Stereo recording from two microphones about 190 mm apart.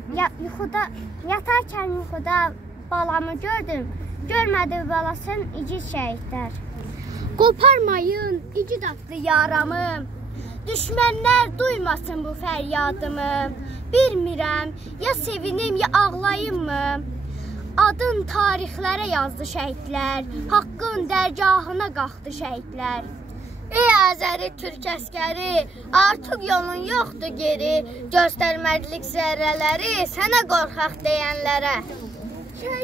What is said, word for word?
Ya, yuxuda, yatarkən yuxuda balamı gördüm. Görmədi balasın igid şəhidlər. Qoparmayın igid adlı yaramı. Düşmənlər duymasın bu fəryadımı. Bilmirəm, ya sevinim, ya ağlayım mı? Adın tarixlərə yazdı şəhidlər. Haqqın dərgahına qalxdı şəhidlər. Ey Azəri Türk əskəri, artıq yolun yoxdur geri. Göstərmədlik zərrələri sənə qorxaq deyənlərə.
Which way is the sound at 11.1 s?
5° left (ahead or behind).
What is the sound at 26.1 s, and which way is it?
Speech, 5° left (ahead or behind).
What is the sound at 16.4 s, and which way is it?
Vehicle, centre (ahead or behind).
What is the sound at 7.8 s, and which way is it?
Speech, 45° right (ahead or behind).